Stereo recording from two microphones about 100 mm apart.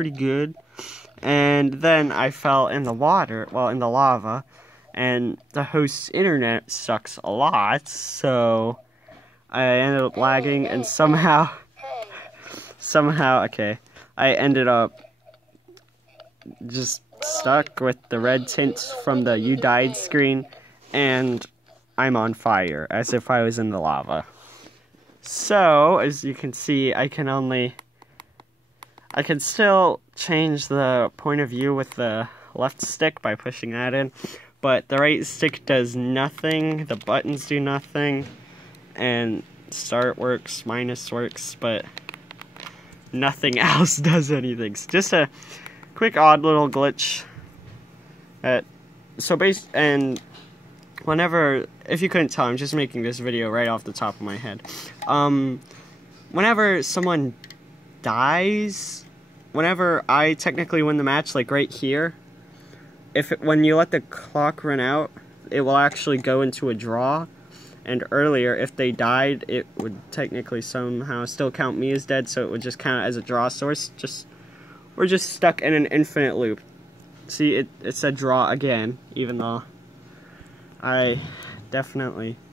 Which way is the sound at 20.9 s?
15° right (ahead or behind).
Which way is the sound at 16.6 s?
20° right (ahead or behind).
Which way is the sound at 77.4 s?
25° right (ahead or behind).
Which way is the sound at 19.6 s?
20° right (ahead or behind).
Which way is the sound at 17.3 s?
35° right (ahead or behind).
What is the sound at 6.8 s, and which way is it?
Speech, 10° right (ahead or behind).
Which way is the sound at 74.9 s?
10° right (ahead or behind).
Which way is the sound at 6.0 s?
40° right (ahead or behind).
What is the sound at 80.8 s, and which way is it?
Speech, 50° left (ahead or behind).